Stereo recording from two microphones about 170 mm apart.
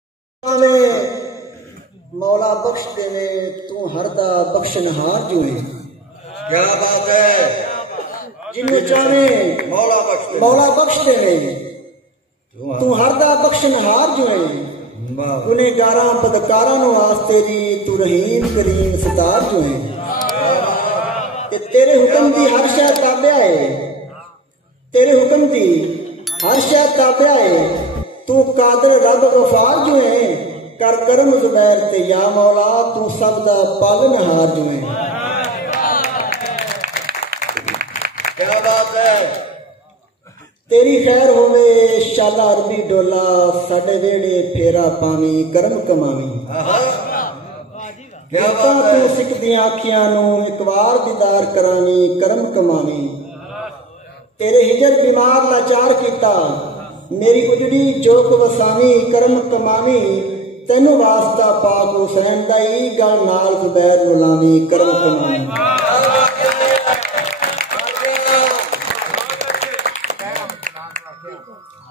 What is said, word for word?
मौला बख्श देवे तू हरदा बख्शनहार जो है। क्या बात है। जिन्हें चाहे मौला बख्श मौला बख्श देवे तू हरदा बख्शनहार जो है। गुनेगारा बदकारा नो वास्ते जी तू रहीम करीम सितार जो है। ते तेरे हुक्म दी हर शय ताबे है। तेरे हुक्म दी हर शय ताबे है। तू कादर रब गफार जो है। कर करम जुबैर ते या मौला तू सब दा पालनहार जो है। क्या बात है। तेरी खैर होवे शाला अरबी डोला साडे वेड़े फेरा पावी करम कमावी। तू सिकदियां अखियां नू एक बार दीदार करावी करम कमावी। तेरे हिजर बीमार लाचार कीता मेरी उजड़ी जोक वसावी करम कमावी। तेनू वास्ता पाक हुसैन दा ही गल नाल जुबैर नू लावी करम कमावी।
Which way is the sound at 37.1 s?
65° right (ahead or behind).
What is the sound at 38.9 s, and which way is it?
A man's voice, 45° left (ahead or behind).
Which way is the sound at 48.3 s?
35° left (ahead or behind).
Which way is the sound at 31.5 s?
30° left (ahead or behind).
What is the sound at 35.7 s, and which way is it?
Music, 50° left (ahead or behind).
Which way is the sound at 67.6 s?
65° right (ahead or behind).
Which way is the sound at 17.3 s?
30° left (ahead or behind).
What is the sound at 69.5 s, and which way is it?
Applause, 80° left.